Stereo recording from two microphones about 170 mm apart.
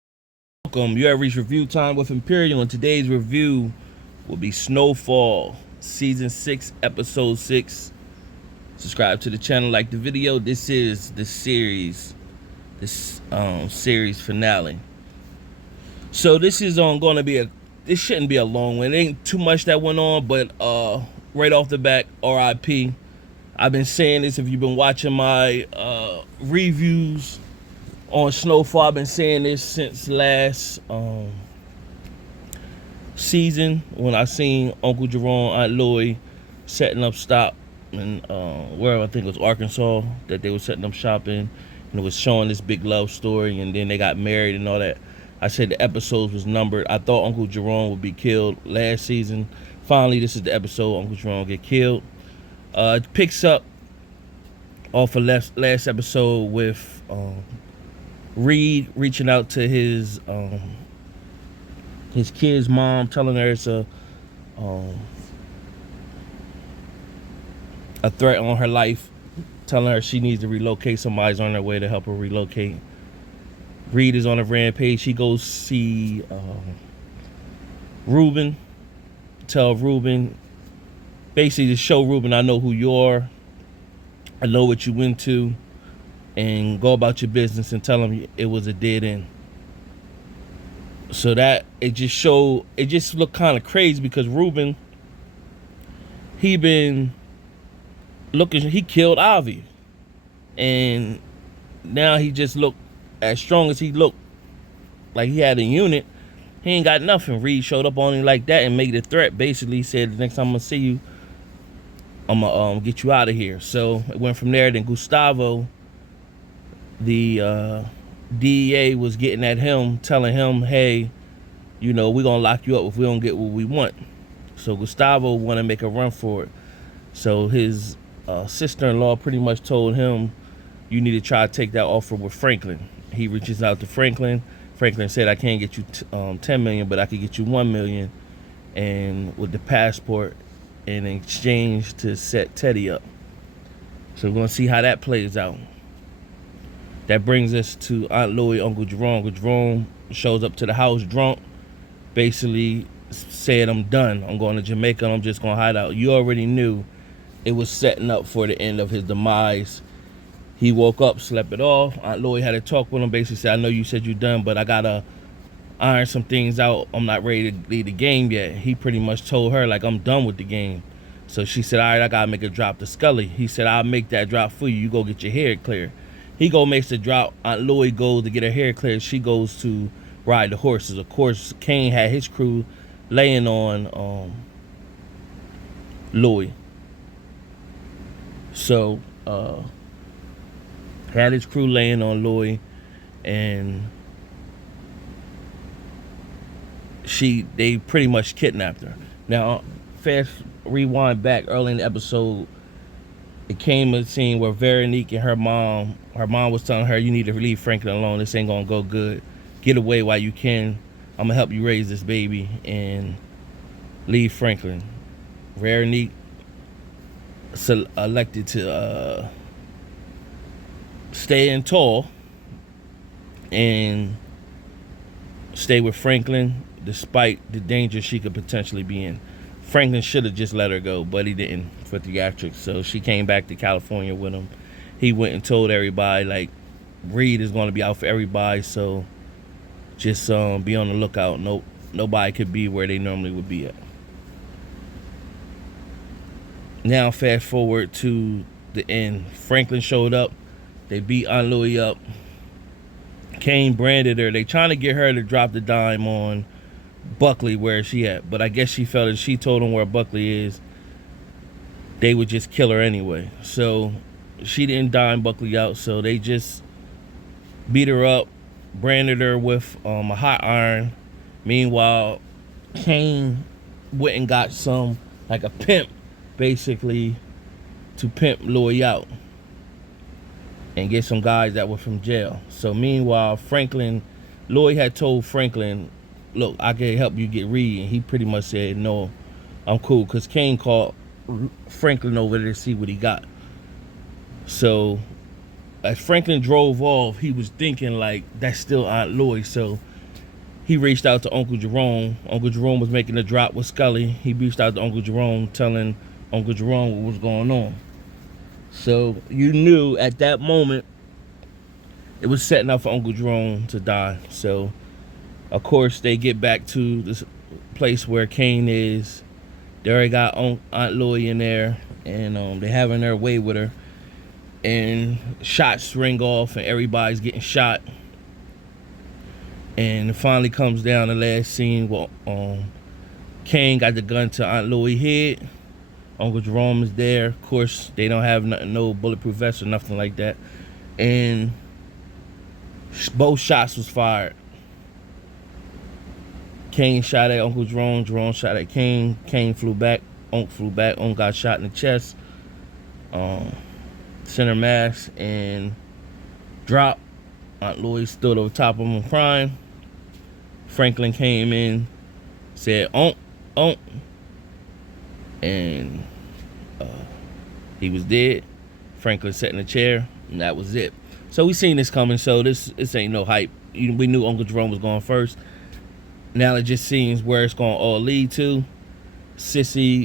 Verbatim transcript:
Welcome, you have reached review time with Imperial, and today's review will be Snowfall, Season six, Episode six. Subscribe to the channel, like the video. This is the series, this um, series finale. So this is um, going to be a, this shouldn't be a long one. It ain't too much that went on, but uh, right off the bat, R I P I've been saying this, if you've been watching my uh, reviews on Snowfall, I've been saying this since last um, season when I seen Uncle Jerome, Aunt Louie setting up shop in uh, where I think it was Arkansas, that they were setting up shop in, and it was showing this big love story, and then they got married and all that. I said the episodes was numbered. I thought Uncle Jerome would be killed last season. Finally, this is the episode Uncle Jerome get killed. Uh, it picks up off of last, last episode with um, Reed reaching out to his um, his kid's mom, telling her it's a um, a threat on her life, telling her she needs to relocate. Somebody's on their way to help her relocate. Reed is on a rampage. She goes see uh, Ruben, tell Ruben, basically to show Ruben, I know who you are, I know what you went to, and go about your business, and tell him it was a dead end. So that it just showed, it just looked kind of crazy because Ruben, he been looking, he killed Avi, and now he just looked as strong as he looked, like he had a unit. He ain't got nothing. Reed showed up on him like that and made a threat. Basically, he said, the next time I'm gonna see you, I'm gonna um, get you out of here. So it went from there. Then Gustavo, the uh, D E A, was getting at him, telling him, hey, you know, we're gonna lock you up if we don't get what we want. So Gustavo want to make a run for it. So his uh, sister-in-law pretty much told him, you need to try to take that offer with Franklin. He reaches out to Franklin. Franklin said, I can't get you t um, ten million, but I could get you one million, and with the passport in exchange to set Teddy up. So we're gonna see how that plays out. That brings us to Aunt Louie, Uncle Jerome. Uncle Jerome shows up to the house drunk, basically said, I'm done. I'm going to Jamaica, and I'm just gonna hide out. You already knew it was setting up for the end of his demise. He woke up, slept it off. Aunt Louie had a talk with him, basically said, I know you said you're done, but I gotta iron some things out. I'm not ready to leave the game yet. He pretty much told her, like, I'm done with the game. So she said, all right, I gotta make a drop to Scully. He said, I'll make that drop for you. You go get your hair cleared. He go makes the drop. Aunt Louie goes to get her hair cleared. She goes to ride the horses. Of course, Kane had his crew laying on um, Louie. So, uh, had his crew laying on Louie, and she they pretty much kidnapped her. Now, fast rewind back early in the episode, it came a scene where Veronique and her mom, her mom was telling her, you need to leave Franklin alone. This ain't gonna go good. Get away while you can. I'm gonna help you raise this baby and leave Franklin. Veronique elected to uh, stay in Tull and stay with Franklin despite the danger she could potentially be in. Franklin should have just let her go, but he didn't for theatrics. So she came back to California with him. He went and told everybody, like, Reed is going to be out for everybody, so just um, be on the lookout. No, nobody could be where they normally would be at. Now, fast forward to the end. Franklin showed up. They beat Aunt Louie up. Kane branded her. They trying to get her to drop the dime on Buckley where she at, but I guess she felt that she told him where Buckley is, they would just kill her anyway. So she didn't dime Buckley out, so they just beat her up, branded her with um, a hot iron. Meanwhile, Kane went and got some, like a pimp, basically, to pimp Louie out and get some guys that were from jail. So meanwhile, Franklin, Louie had told Franklin, look, I can help you get Reed, and he pretty much said, no, I'm cool, because Kane called Franklin over there to see what he got. So as Franklin drove off, he was thinking, like, that's still Aunt Louie. So he reached out to Uncle Jerome. Uncle Jerome was making a drop with Scully. He reached out to Uncle Jerome, telling Uncle Jerome what was going on. So you knew at that moment it was setting up for Uncle Jerome to die. So of course, they get back to this place where Kane is. They already got Aunt Louie in there, and um, they're having their way with her. And shots ring off, and everybody's getting shot. And it finally comes down the last scene where um, Kane got the gun to Aunt Louie's head. Uncle Jerome is there. Of course, they don't have nothing, no bulletproof vest or nothing like that. And both shots was fired. Kane shot at Uncle Jerome. Jerome shot at Kane. Kane flew back. Unc flew back. Unc got shot in the chest, um, center mass, and dropped. Aunt Louie stood over top of him crying. Franklin came in, said, Unc, Unc. And uh, he was dead. Franklin sat in a chair, and that was it. So we seen this coming, so this, this ain't no hype. We knew Uncle Jerome was going first. Now it just seems where it's going to all lead to. Sissy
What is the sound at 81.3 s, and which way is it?
Speech, 50° right (ahead or behind).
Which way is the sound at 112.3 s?
40° right (ahead or behind).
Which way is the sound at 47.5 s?
40° right (ahead or behind).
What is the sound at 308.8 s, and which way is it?
Speech, 65° right (ahead or behind).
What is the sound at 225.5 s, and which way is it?
Speech, 50° right (ahead or behind).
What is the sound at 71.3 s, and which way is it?
Speech, 45° right (ahead or behind).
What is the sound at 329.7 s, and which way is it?
Speech, 50° right (ahead or behind).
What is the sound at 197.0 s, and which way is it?
Speech, 50° right (ahead or behind).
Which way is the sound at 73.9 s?
50° right (ahead or behind).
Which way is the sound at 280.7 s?
50° right (ahead or behind).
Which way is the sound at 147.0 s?
50° right (ahead or behind).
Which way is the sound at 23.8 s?
50° right (ahead or behind).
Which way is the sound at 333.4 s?
50° right (ahead or behind).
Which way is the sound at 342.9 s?
55° right (ahead or behind).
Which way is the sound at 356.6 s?
55° right (ahead or behind).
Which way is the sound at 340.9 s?
55° right (ahead or behind).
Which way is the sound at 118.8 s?
45° right (ahead or behind).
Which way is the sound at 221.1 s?
55° right (ahead or behind).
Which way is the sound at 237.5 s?
45° right (ahead or behind).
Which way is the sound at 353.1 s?
55° right (ahead or behind).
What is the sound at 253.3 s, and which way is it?
Speech, 55° right (ahead or behind).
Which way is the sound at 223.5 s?
50° right (ahead or behind).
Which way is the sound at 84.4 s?
45° right (ahead or behind).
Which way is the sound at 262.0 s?
50° right (ahead or behind).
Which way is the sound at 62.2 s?
65° right (ahead or behind).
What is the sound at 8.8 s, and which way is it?
Speech, 60° right (ahead or behind).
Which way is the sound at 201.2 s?
70° right (ahead or behind).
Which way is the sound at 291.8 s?
70° right (ahead or behind).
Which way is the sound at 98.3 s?
45° right (ahead or behind).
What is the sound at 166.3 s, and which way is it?
Speech, 45° right (ahead or behind).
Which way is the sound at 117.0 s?
45° right (ahead or behind).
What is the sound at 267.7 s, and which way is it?
Speech, 50° right (ahead or behind).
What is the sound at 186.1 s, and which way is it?
Speech, 45° right (ahead or behind).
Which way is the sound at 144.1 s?
60° right (ahead or behind).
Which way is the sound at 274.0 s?
50° right (ahead or behind).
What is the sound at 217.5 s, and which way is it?
Speech, 50° right (ahead or behind).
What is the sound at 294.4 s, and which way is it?
Speech, 50° right (ahead or behind).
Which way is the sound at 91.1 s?
40° right (ahead or behind).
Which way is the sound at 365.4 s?
55° right (ahead or behind).